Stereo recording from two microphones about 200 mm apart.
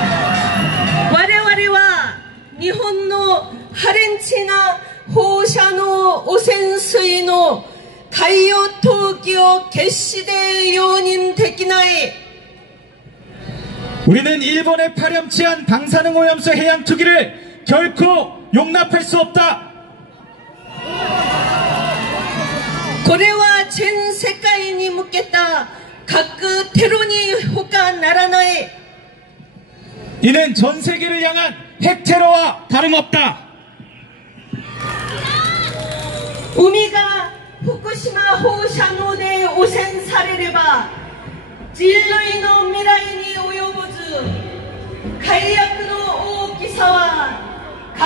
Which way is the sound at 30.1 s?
50° right (ahead or behind).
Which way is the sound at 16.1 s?
55° right (ahead or behind).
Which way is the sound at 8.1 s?
40° right (ahead or behind).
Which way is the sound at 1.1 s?
60° right (ahead or behind).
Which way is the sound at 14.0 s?
60° right (ahead or behind).